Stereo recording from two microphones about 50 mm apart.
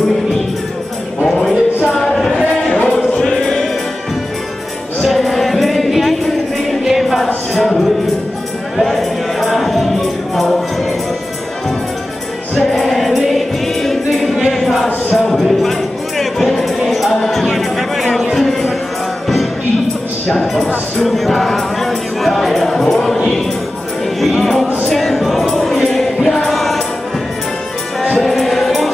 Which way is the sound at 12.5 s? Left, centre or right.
Centre.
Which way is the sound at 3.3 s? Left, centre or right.
Centre.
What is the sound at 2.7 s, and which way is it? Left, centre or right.
Music, left.